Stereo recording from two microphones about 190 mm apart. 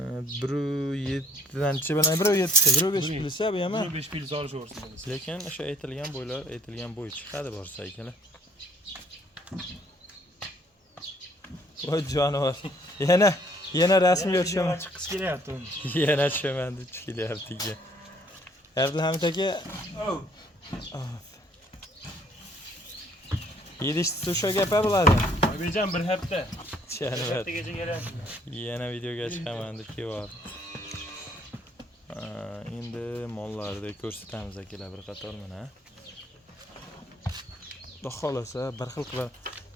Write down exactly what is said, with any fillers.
bir yettidanchi bilan bir yetti, bir besh pulsa bu ham. bir besh pulsa olishaversangiz. Lekin o'sha aytilgan bo'ylar, aytilgan bo'y chiqadi borsa ekan. Voy jonivor. Yana yana rasmga tushaman. Chiqish kelyapti uni. Yana tushaman deb kelyapti ekan. Abdulhamid aka. Oh. Yedishti o'sha gap bo'ladi. Bejan bir hafta. Hafta kelyapti. Yana videoga chiqaman deb kelyapti. Endi mollarni ko'rsatamiz akalar bir qator mana. Xudo xolasa bir xil qilib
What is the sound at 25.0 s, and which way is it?
Speech, 40° left (ahead or behind).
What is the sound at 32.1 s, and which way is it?
Speech, 5° left (ahead or behind).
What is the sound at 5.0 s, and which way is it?
Speech, 5° left (ahead or behind).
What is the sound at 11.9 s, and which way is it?
Speech, 20° left (ahead or behind).